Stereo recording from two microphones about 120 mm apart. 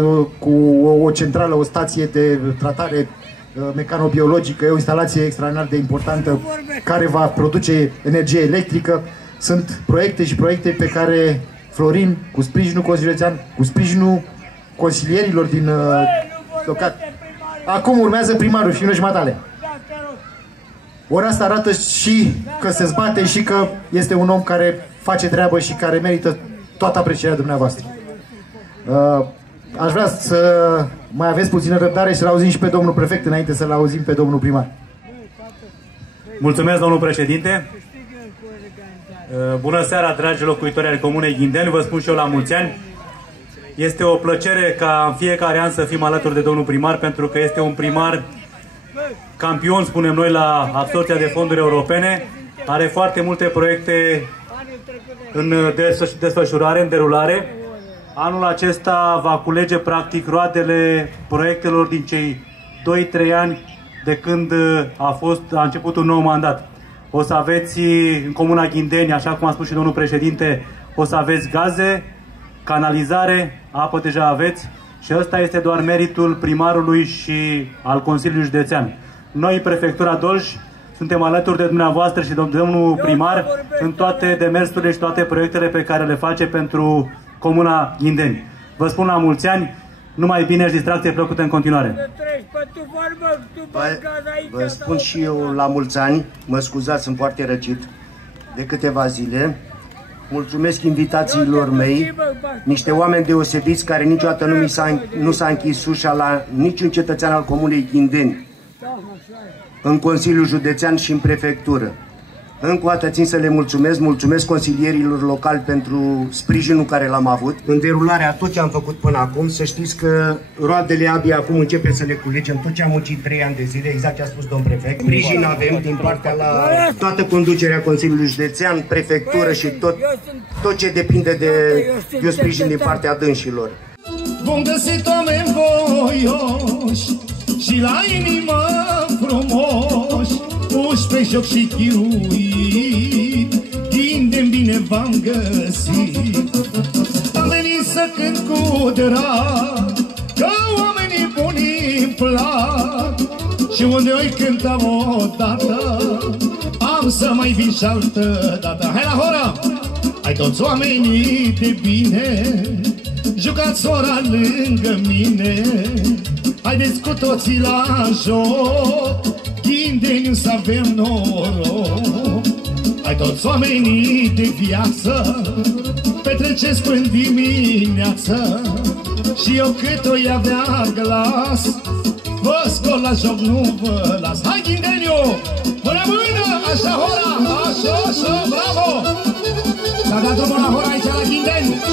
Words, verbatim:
cu o centrală, o stație de tratare mecanobiologică, e o instalație extraordinar de importantă care va produce energie electrică. Sunt proiecte și proiecte pe care Florin, cu sprijinul Consiliului Județean, cu sprijinul consilierilor din locat. Acum urmează primarul și și matale. Ori asta arată și că se zbate și că este un om care face treabă și care merită toată aprecierea dumneavoastră. Uh, aș vrea să mai aveți puțină răbdare și să-l auzim și pe domnul prefect înainte să-l auzim pe domnul primar. Mulțumesc, domnul președinte. Uh, bună seara, dragi locuitori ai Comunei Ghindeni, vă spun și eu la mulți ani. Este o plăcere ca în fiecare an să fim alături de domnul primar, pentru că este un primar campion, spunem noi, la absorbția de fonduri europene. Are foarte multe proiecte în desfășurare, în derulare. Anul acesta va culege practic roadele proiectelor din cei doi trei ani de când a, fost, a început un nou mandat. O să aveți în Comuna Ghindeni, așa cum a spus și domnul președinte, o să aveți gaze, canalizare, apă deja aveți și ăsta este doar meritul primarului și al Consiliului Județean. Noi, Prefectura Dolj, suntem alături de dumneavoastră și de domnul primar în toate demersurile și toate proiectele pe care le face pentru Comuna Ghindeni. Vă spun la mulți ani, numai bine și distracție plăcută în continuare. Vă, vă spun și eu la mulți ani, mă scuzați, sunt foarte răcit de câteva zile. Mulțumesc invitațiilor mei, niște oameni deosebiți care niciodată nu, mi s-a, nu s-a închis ușa la niciun cetățean al Comunei Ghindeni, în Consiliul Județean și în Prefectură. Încă o dată țin să le mulțumesc, mulțumesc consilierilor locali pentru sprijinul care l-am avut. În derularea tot ce am făcut până acum, să știți că roadele abia acum începem să le culegem, tot ce am muncit trei ani de zile, exact ce a spus domn prefect. Sprijin avem din partea la toată conducerea Consiliului Județean, Prefectură și tot, tot ce depinde de, de o sprijin din partea dânșilor. Vom găsi oameni voioși și la inimă frumoși, puși pe joc și chiuit, Ghindeni bine v-am găsit. Am venit să cânt cu drag, că oamenii buni îmi plac, și unde oi cânta odată, am să mai vin și altă dată. Hai la hora! Hai toți oamenii de bine, jucați ora lângă mine, haideți cu toții la joc, Ghindeni să avem noroc. Hai toți oamenii de viață, petreceți până dimineață, și eu cât o ia avea glas, vă scol la joc, nu vă las. Hai Ghindeniu, mână mână, așa hora, așa, așa, bravo! S-a dat drumul la hora aici la Ghindeni.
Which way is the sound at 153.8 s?
35° left (ahead or behind).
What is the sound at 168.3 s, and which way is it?
Music, 35° left (ahead or behind).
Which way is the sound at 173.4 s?
40° left (ahead or behind).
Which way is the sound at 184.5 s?
40° left (ahead or behind).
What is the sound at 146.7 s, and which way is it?
Music, 50° left (ahead or behind).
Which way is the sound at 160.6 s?
45° left (ahead or behind).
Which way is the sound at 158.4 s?
40° left (ahead or behind).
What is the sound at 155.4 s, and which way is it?
Music, 40° left (ahead or behind).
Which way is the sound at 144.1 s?
45° left (ahead or behind).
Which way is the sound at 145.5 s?
20° left (ahead or behind).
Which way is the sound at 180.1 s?
40° left (ahead or behind).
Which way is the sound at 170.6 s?
35° left (ahead or behind).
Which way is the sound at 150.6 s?
45° left (ahead or behind).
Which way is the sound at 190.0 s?
45° left (ahead or behind).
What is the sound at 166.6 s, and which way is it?
Music, 45° left (ahead or behind).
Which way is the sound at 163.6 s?
45° left (ahead or behind).